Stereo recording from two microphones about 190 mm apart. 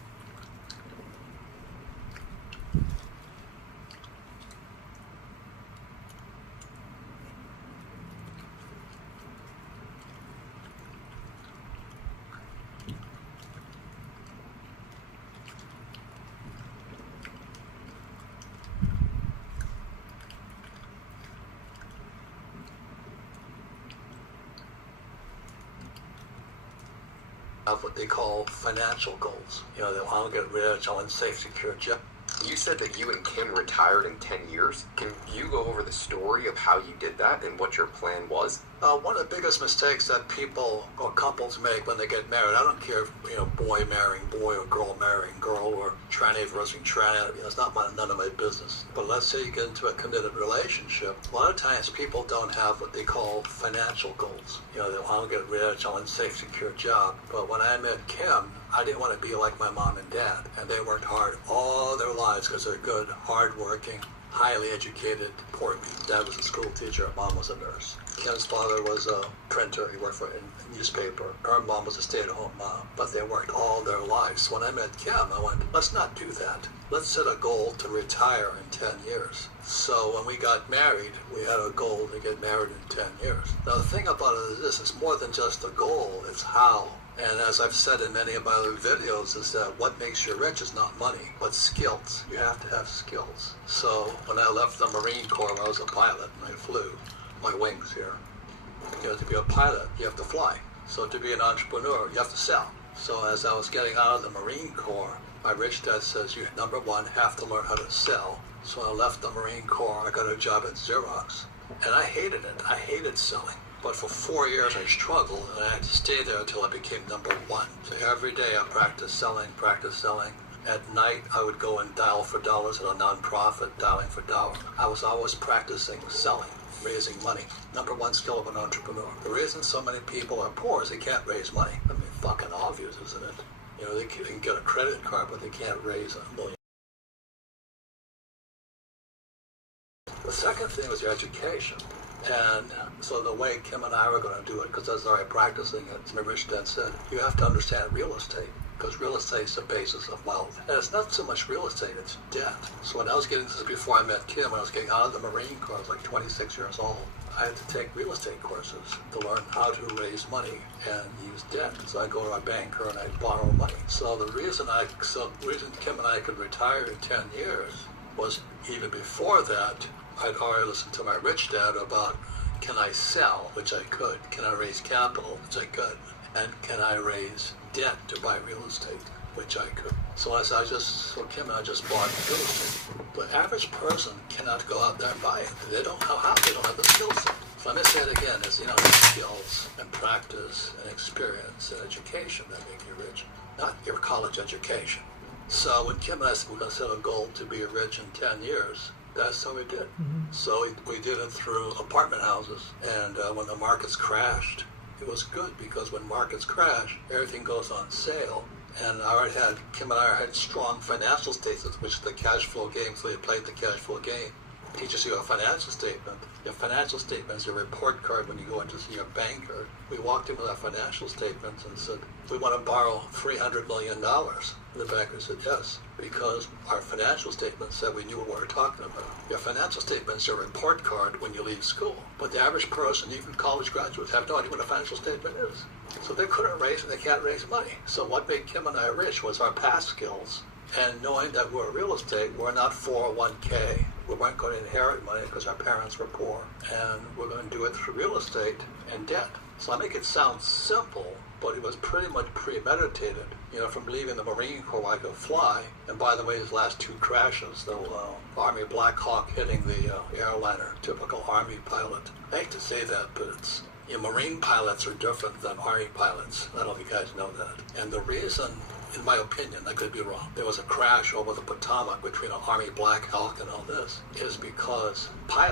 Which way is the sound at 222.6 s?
30° left (ahead or behind).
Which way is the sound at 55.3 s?
30° left (ahead or behind).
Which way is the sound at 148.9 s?
30° left (ahead or behind).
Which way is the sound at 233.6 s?
30° left (ahead or behind).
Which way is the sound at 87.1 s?
30° left (ahead or behind).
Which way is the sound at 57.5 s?
30° left (ahead or behind).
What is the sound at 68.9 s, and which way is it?
Speech, 30° left (ahead or behind).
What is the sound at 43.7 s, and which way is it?
Speech, 30° left (ahead or behind).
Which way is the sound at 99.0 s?
30° left (ahead or behind).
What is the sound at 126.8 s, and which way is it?
Speech, 30° left (ahead or behind).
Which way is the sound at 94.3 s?
30° left (ahead or behind).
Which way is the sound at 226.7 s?
30° left (ahead or behind).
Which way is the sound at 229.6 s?
30° left (ahead or behind).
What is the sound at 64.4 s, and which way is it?
A man's voice, 30° left (ahead or behind).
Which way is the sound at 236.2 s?
30° left (ahead or behind).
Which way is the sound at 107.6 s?
30° left (ahead or behind).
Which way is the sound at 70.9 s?
30° left (ahead or behind).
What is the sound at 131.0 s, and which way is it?
Speech, 30° left (ahead or behind).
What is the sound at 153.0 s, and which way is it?
Speech, 30° left (ahead or behind).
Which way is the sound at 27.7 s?
30° left (ahead or behind).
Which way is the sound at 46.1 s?
30° left (ahead or behind).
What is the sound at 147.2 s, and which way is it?
Speech, 30° left (ahead or behind).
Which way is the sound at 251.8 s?
30° left (ahead or behind).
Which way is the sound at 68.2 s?
30° left (ahead or behind).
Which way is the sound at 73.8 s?
30° left (ahead or behind).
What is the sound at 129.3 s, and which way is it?
Speech, 30° left (ahead or behind).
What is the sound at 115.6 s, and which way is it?
Speech, 30° left (ahead or behind).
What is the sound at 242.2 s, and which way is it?
A man's voice, 30° left (ahead or behind).